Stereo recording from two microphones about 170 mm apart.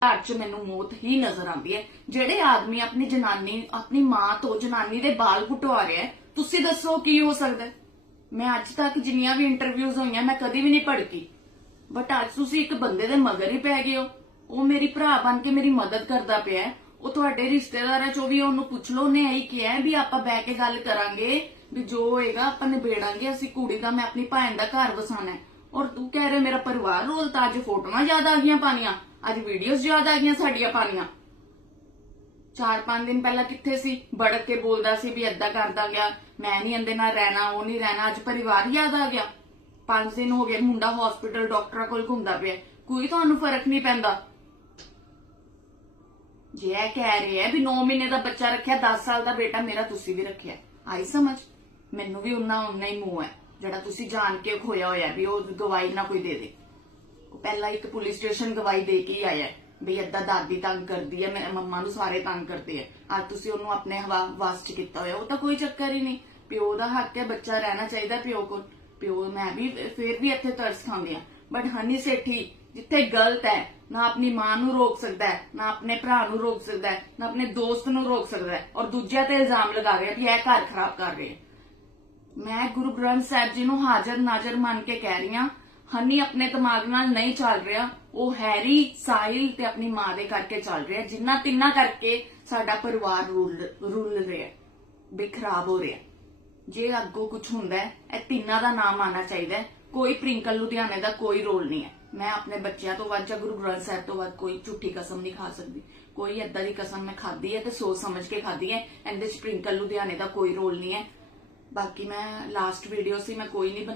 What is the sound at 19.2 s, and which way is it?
A woman's voice, 15° right (ahead or behind).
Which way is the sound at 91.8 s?
15° right (ahead or behind).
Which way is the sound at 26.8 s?
15° right (ahead or behind).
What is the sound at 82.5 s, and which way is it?
Speech, 15° right (ahead or behind).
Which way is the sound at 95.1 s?
15° right (ahead or behind).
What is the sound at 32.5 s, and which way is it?
A woman's voice, 15° right (ahead or behind).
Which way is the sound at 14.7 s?
15° right (ahead or behind).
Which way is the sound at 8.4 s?
15° right (ahead or behind).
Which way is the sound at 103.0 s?
10° right (ahead or behind).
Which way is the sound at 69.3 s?
15° right (ahead or behind).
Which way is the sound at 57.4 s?
15° right (ahead or behind).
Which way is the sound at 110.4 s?
15° right (ahead or behind).